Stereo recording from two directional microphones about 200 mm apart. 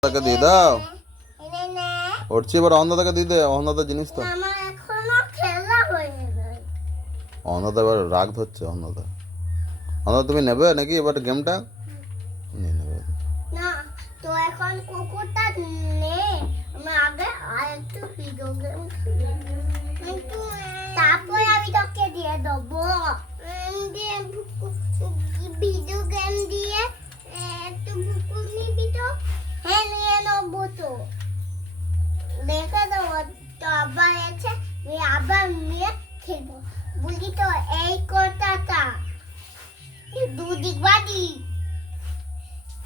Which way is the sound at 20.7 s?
10° right (ahead or behind).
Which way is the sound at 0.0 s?
15° right (ahead or behind).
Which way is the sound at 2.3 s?
20° right (ahead or behind).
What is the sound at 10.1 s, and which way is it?
Speech, 15° right (ahead or behind).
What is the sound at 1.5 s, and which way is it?
Child singing, 5° right (ahead or behind).